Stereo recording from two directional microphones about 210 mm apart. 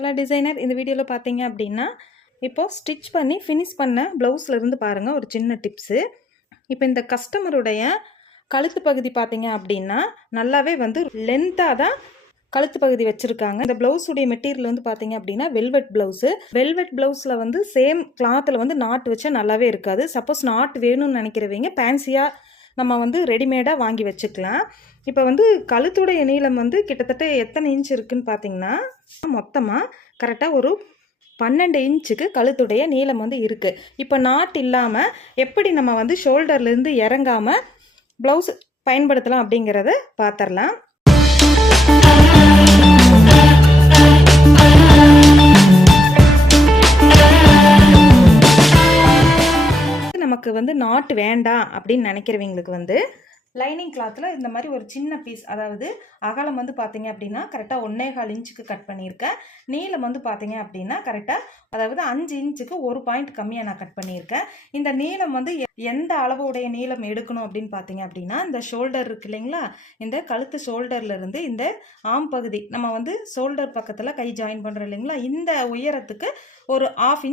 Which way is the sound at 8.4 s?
20° left (ahead or behind).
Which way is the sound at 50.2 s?
40° left (ahead or behind).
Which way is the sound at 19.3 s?
30° left (ahead or behind).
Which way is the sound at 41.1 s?
Centre (ahead or behind).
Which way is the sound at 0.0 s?
25° left (ahead or behind).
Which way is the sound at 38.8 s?
30° left (ahead or behind).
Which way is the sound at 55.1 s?
35° left (ahead or behind).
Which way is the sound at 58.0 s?
35° left (ahead or behind).